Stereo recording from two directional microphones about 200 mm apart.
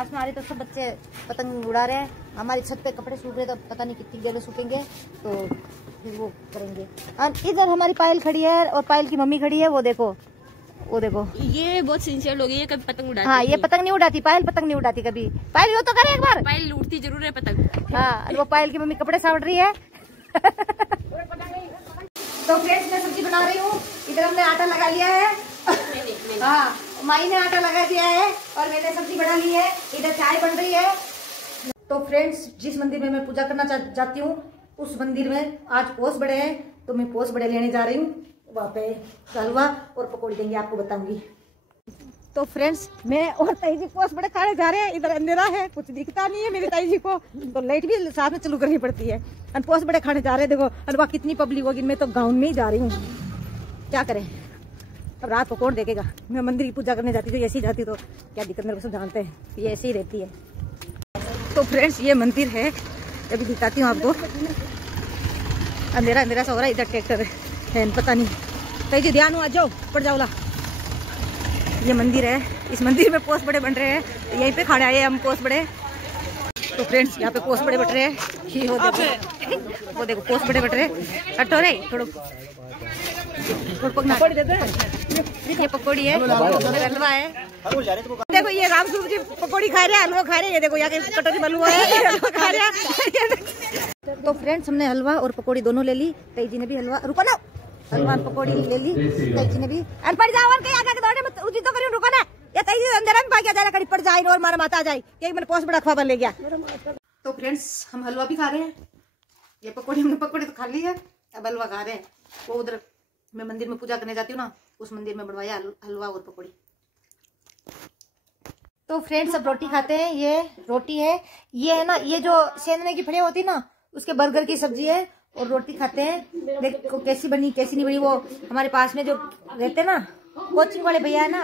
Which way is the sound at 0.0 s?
Centre (ahead or behind).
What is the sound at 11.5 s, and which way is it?
A woman's voice, 55° left (ahead or behind).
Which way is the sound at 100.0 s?
5° right (ahead or behind).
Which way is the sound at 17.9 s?
10° right (ahead or behind).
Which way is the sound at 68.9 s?
25° left (ahead or behind).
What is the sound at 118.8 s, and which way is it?
A woman's voice, centre (ahead or behind).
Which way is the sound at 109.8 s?
Centre (ahead or behind).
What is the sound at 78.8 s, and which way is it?
Speech, 35° left (ahead or behind).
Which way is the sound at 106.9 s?
60° right (ahead or behind).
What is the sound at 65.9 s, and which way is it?
Speech, centre (ahead or behind).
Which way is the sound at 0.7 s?
15° left (ahead or behind).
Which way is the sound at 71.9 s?
5° left (ahead or behind).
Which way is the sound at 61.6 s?
5° left (ahead or behind).